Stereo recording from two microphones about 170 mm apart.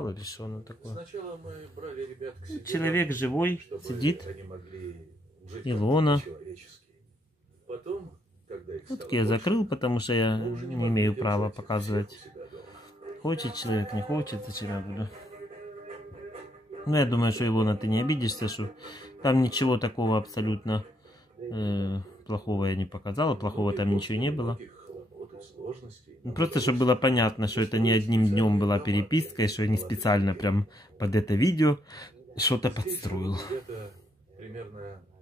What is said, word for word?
Или что оно такое? Сначала мы брали ребят к себе, человек живой сидит. Илона. Потом, когда их вот я закрыл, потому что я не имею права показывать. Хочет человек, не хочет, зачем я буду. Ну, я думаю, что Илона, ты не обидишься, что там ничего такого абсолютно э, плохого я не показала, плохого там ничего не было. Просто, чтобы было понятно, что это не одним днем была переписка, и что я не специально прям под это видео что-то подстроил.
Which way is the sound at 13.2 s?
25° left (ahead or behind).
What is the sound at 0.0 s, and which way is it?
Speech, 20° left (ahead or behind).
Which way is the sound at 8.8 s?
25° left (ahead or behind).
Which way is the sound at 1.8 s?
35° right (ahead or behind).